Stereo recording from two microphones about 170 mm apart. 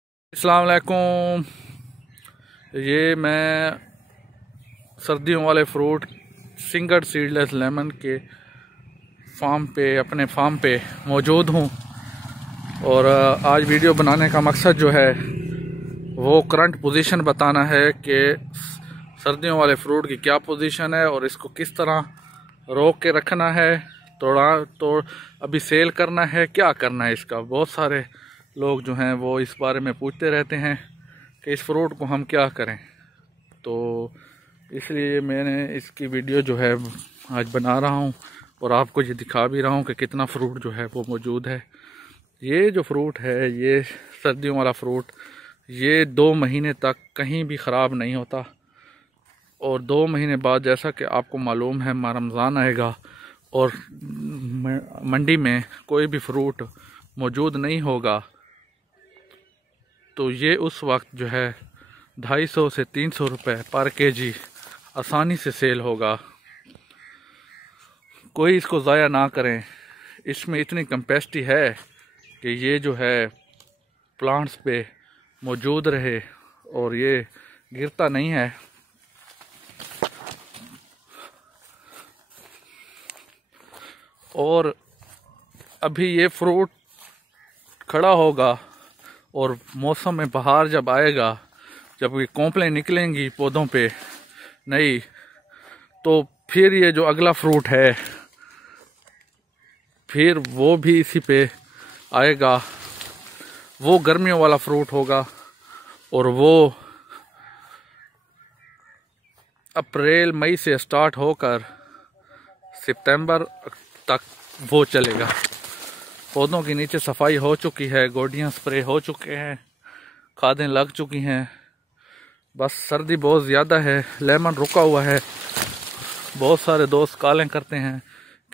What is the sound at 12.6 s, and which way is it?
Speech, centre (ahead or behind).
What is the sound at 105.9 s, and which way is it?
Speech, centre (ahead or behind).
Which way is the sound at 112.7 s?
Centre (ahead or behind).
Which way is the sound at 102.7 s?
Centre (ahead or behind).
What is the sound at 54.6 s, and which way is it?
Speech, 15° right (ahead or behind).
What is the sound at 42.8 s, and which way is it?
Speech, 5° right (ahead or behind).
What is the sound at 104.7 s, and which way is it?
Speech, 10° left (ahead or behind).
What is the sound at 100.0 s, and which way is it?
Speech, 5° right (ahead or behind).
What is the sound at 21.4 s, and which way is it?
Speech, centre (ahead or behind).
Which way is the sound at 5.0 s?
Centre (ahead or behind).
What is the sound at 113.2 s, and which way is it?
Speech, 10° left (ahead or behind).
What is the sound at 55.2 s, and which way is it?
Speech, centre (ahead or behind).